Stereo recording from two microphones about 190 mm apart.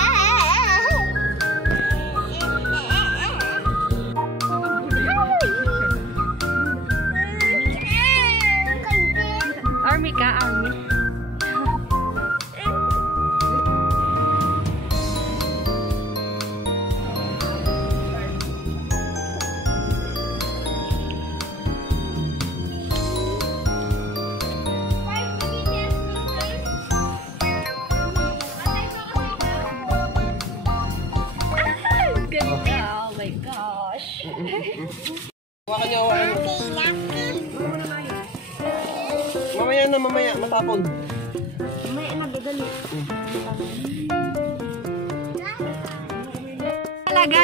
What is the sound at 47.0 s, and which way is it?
Music, 35° right (ahead or behind).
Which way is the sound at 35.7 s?
50° left (ahead or behind).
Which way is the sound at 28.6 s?
Centre (ahead or behind).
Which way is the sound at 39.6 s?
45° left (ahead or behind).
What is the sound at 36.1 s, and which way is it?
Music, 35° left (ahead or behind).